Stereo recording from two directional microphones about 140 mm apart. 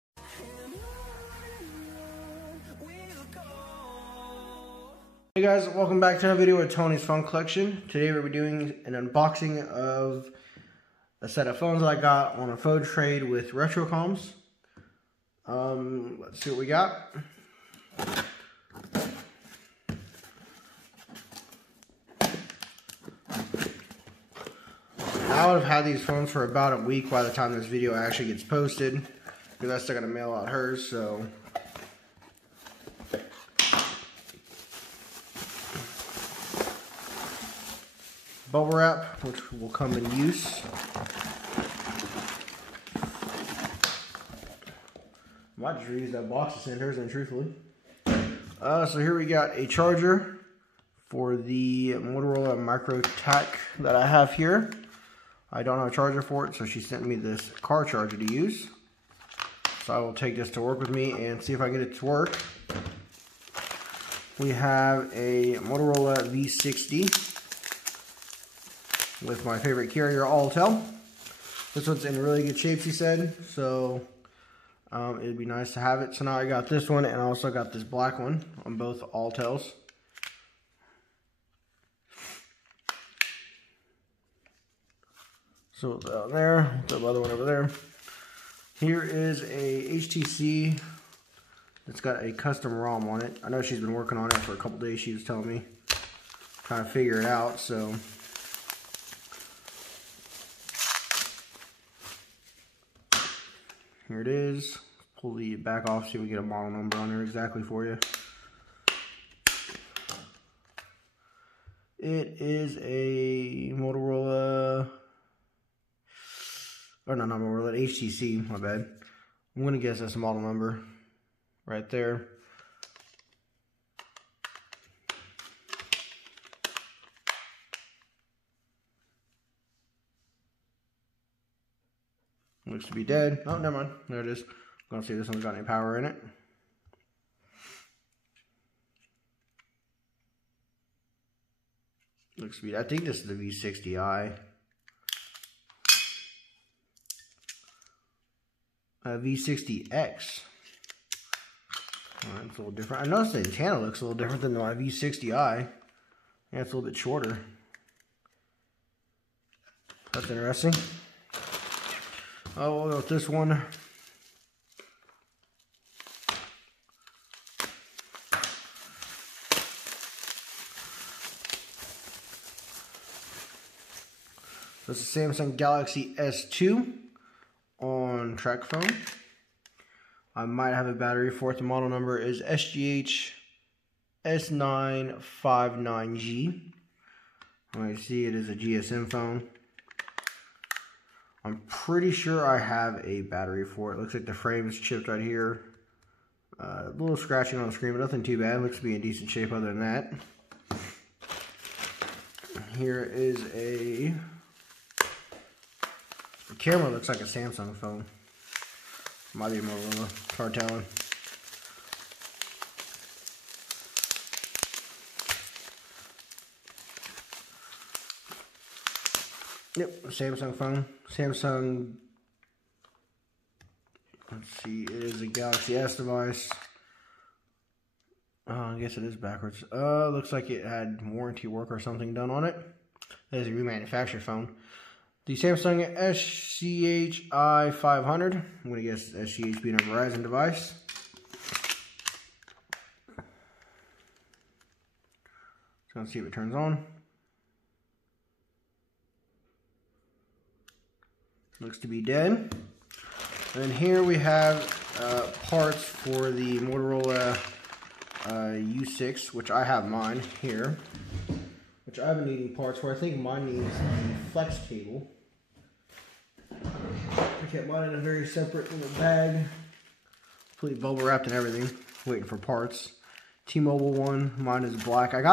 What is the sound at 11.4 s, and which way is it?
A man's voice, centre (ahead or behind).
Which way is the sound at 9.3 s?
20° right (ahead or behind).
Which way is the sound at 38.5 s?
5° left (ahead or behind).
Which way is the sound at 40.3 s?
5° left (ahead or behind).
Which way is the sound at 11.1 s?
20° right (ahead or behind).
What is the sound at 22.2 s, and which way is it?
Thunk, 30° left (ahead or behind).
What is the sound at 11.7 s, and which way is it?
A man's voice, 10° left (ahead or behind).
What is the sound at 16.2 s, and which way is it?
A man's voice, 10° left (ahead or behind).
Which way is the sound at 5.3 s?
5° left (ahead or behind).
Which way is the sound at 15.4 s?
25° left (ahead or behind).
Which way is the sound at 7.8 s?
10° right (ahead or behind).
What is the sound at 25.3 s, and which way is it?
Speech, 5° left (ahead or behind).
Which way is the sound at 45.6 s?
10° left (ahead or behind).